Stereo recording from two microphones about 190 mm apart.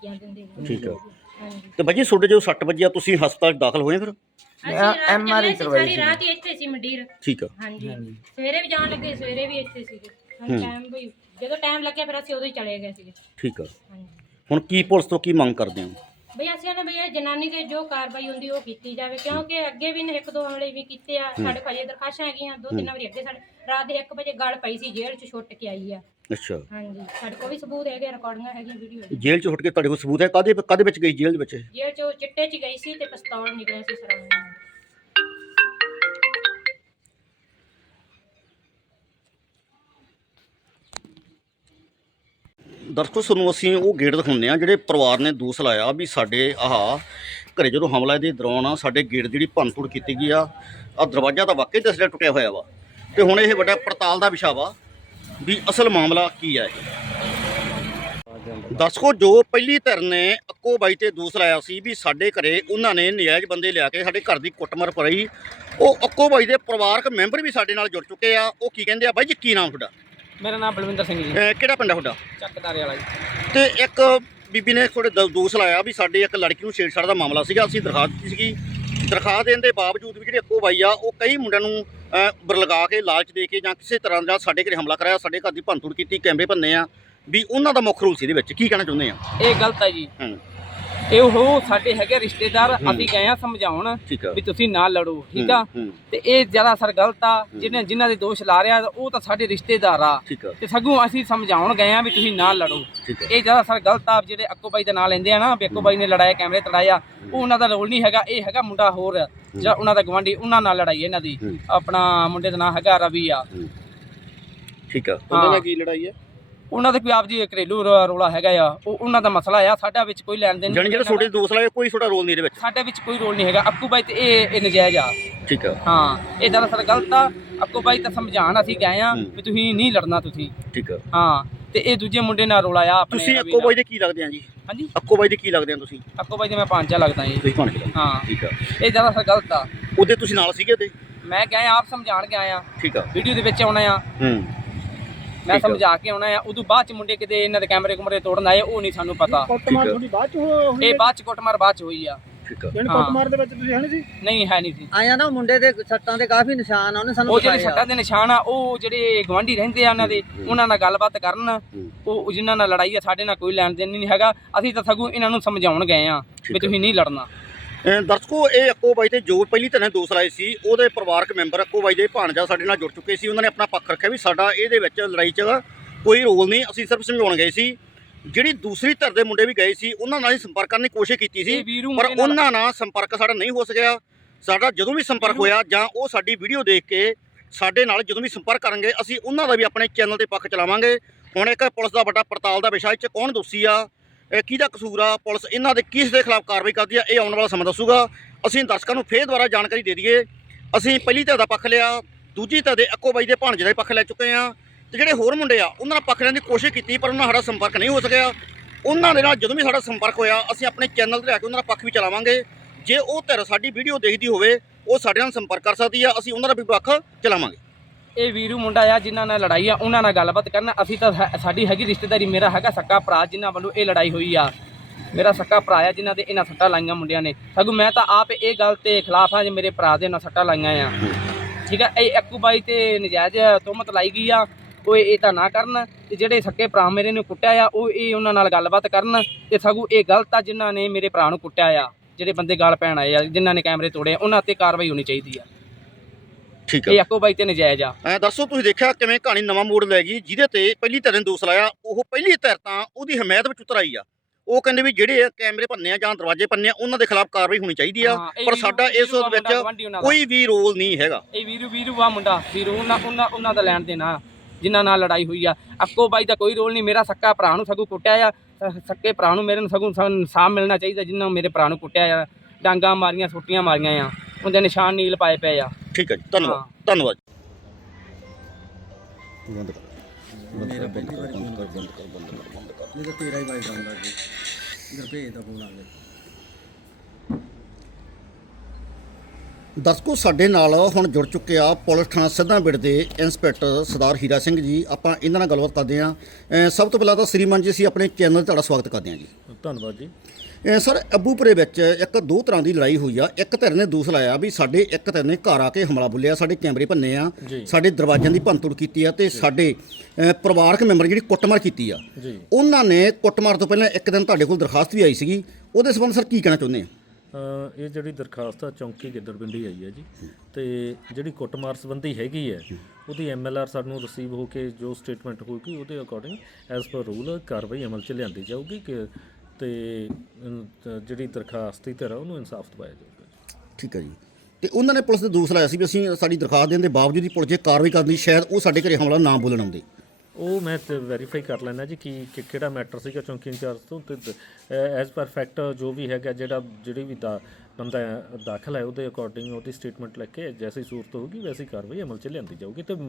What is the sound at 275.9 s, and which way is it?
Speech, centre (ahead or behind).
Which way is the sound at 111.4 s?
5° left (ahead or behind).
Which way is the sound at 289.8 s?
60° right (ahead or behind).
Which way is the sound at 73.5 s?
5° left (ahead or behind).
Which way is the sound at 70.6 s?
5° left (ahead or behind).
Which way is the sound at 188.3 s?
5° left (ahead or behind).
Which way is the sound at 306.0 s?
60° right (ahead or behind).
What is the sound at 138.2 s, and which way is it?
Speech, 60° left (ahead or behind).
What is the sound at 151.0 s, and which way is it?
Speech, centre (ahead or behind).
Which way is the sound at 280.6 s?
65° right (ahead or behind).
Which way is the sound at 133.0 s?
10° left (ahead or behind).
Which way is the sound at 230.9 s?
75° left (ahead or behind).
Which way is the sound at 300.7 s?
60° right (ahead or behind).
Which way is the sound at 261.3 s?
30° left (ahead or behind).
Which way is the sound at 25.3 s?
20° left (ahead or behind).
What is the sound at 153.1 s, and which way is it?
Speech, 30° right (ahead or behind).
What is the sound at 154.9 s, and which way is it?
Speech, 25° left (ahead or behind).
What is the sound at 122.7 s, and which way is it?
Speech, 30° left (ahead or behind).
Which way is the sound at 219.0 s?
25° left (ahead or behind).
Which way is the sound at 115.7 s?
50° left (ahead or behind).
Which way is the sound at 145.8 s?
25° left (ahead or behind).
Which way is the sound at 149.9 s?
30° right (ahead or behind).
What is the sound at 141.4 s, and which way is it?
Speech, 25° left (ahead or behind).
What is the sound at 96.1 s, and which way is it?
Speech, 30° left (ahead or behind).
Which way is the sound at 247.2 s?
30° left (ahead or behind).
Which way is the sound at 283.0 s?
70° right (ahead or behind).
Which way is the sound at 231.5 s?
35° left (ahead or behind).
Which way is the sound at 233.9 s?
30° left (ahead or behind).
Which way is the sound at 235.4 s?
30° left (ahead or behind).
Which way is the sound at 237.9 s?
35° left (ahead or behind).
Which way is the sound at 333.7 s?
55° right (ahead or behind).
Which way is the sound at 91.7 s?
30° left (ahead or behind).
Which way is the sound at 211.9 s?
5° left (ahead or behind).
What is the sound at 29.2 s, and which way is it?
Speech, 5° right (ahead or behind).